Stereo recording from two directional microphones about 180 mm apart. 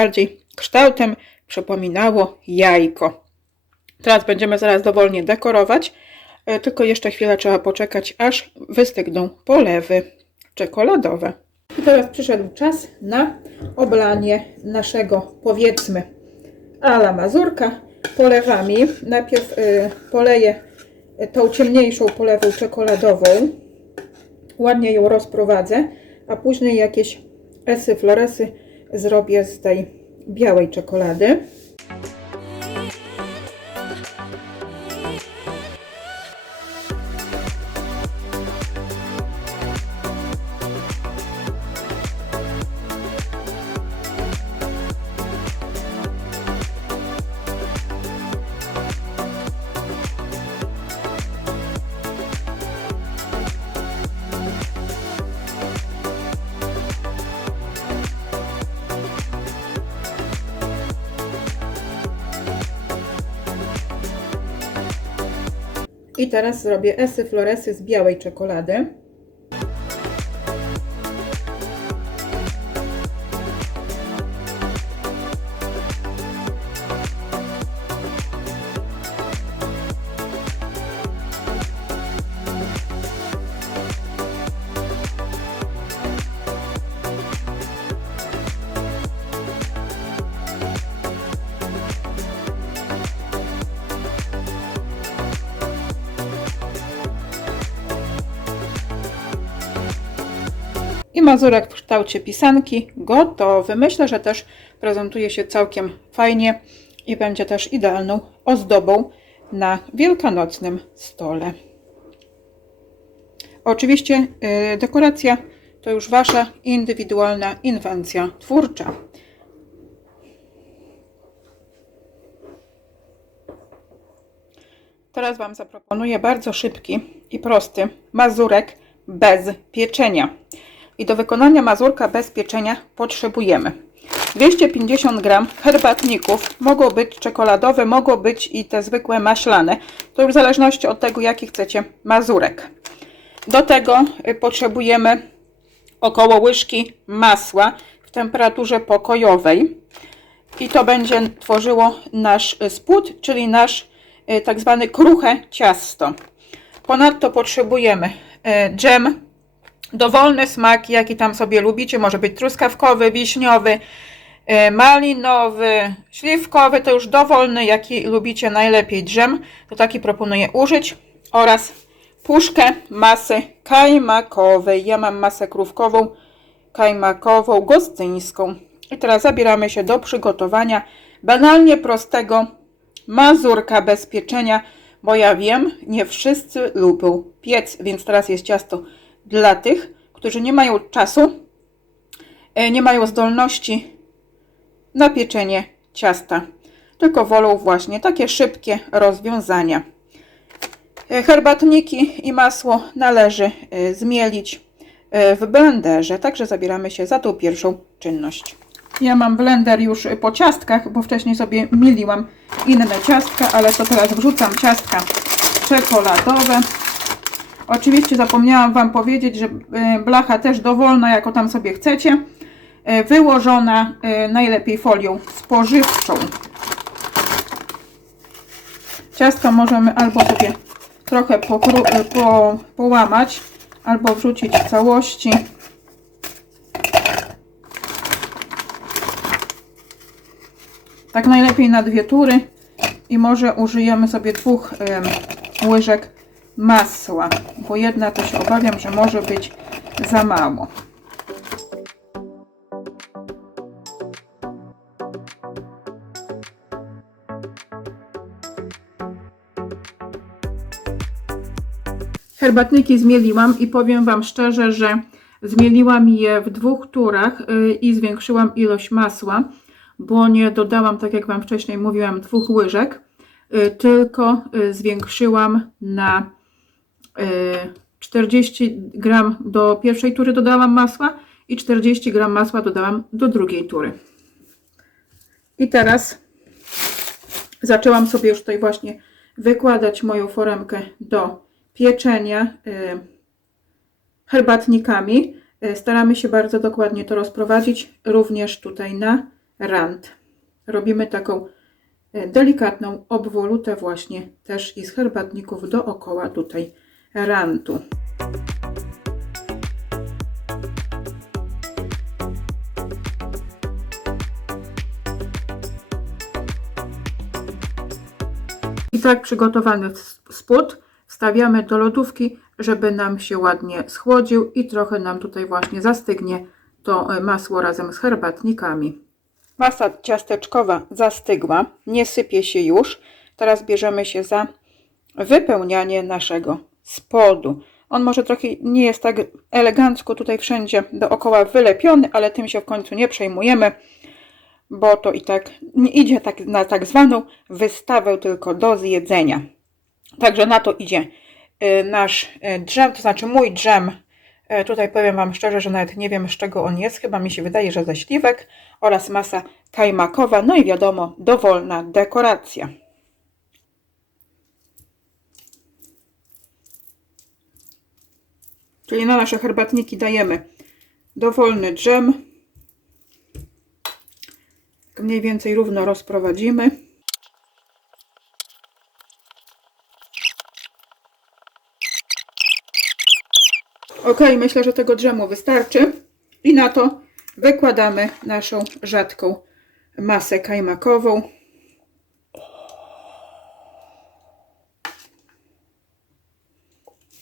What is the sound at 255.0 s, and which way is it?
Music, 15° left (ahead or behind).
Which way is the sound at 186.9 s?
10° left (ahead or behind).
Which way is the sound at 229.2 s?
Centre (ahead or behind).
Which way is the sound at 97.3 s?
Centre (ahead or behind).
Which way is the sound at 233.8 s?
5° left (ahead or behind).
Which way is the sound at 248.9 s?
5° left (ahead or behind).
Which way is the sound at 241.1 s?
10° left (ahead or behind).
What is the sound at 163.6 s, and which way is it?
Speech, centre (ahead or behind).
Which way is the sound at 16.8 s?
5° left (ahead or behind).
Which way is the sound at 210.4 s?
10° left (ahead or behind).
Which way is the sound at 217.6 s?
15° left (ahead or behind).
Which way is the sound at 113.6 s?
Centre (ahead or behind).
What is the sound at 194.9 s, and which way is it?
A woman's voice, centre (ahead or behind).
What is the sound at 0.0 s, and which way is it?
A woman's voice, 5° left (ahead or behind).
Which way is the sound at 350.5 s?
10° left (ahead or behind).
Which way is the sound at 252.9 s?
5° right (ahead or behind).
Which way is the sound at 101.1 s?
Centre (ahead or behind).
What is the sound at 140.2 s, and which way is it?
Speech, 5° left (ahead or behind).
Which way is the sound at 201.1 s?
Centre (ahead or behind).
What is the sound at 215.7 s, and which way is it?
Speech, 10° left (ahead or behind).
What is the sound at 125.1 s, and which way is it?
Speech, centre (ahead or behind).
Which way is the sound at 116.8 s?
5° left (ahead or behind).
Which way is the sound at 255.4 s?
Centre (ahead or behind).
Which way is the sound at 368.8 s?
40° right (ahead or behind).